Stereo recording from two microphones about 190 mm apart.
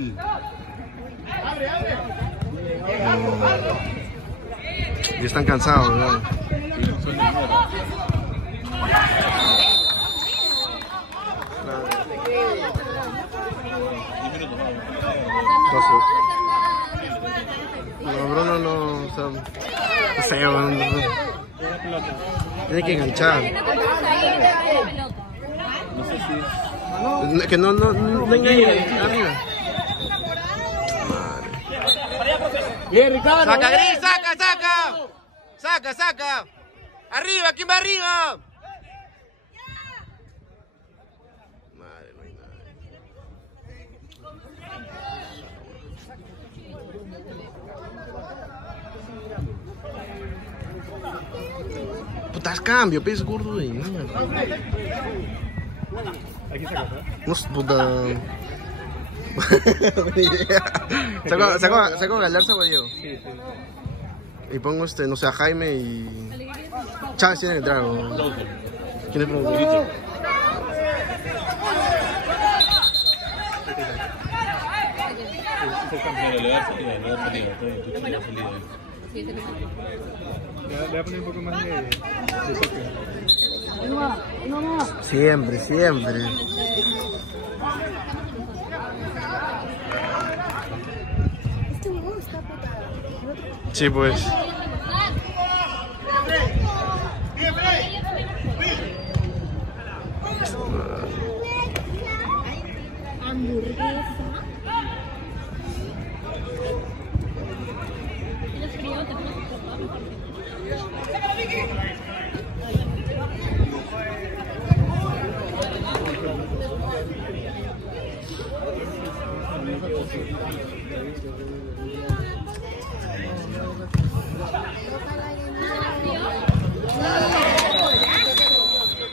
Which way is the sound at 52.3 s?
5° right (ahead or behind).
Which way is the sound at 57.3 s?
25° right (ahead or behind).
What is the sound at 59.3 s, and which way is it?
Chuckle, 20° right (ahead or behind).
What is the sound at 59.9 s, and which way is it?
Speech, 35° right (ahead or behind).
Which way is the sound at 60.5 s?
10° right (ahead or behind).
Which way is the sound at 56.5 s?
45° right (ahead or behind).